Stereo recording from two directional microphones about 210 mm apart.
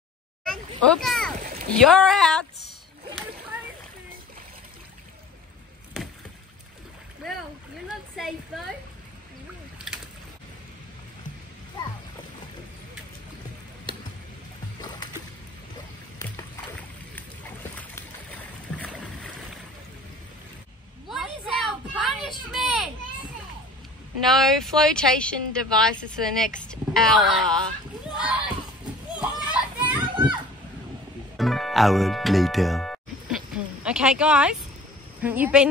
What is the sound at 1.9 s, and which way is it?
Speech, centre (ahead or behind).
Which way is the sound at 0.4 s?
5° left (ahead or behind).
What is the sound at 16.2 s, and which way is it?
Splash, 15° left (ahead or behind).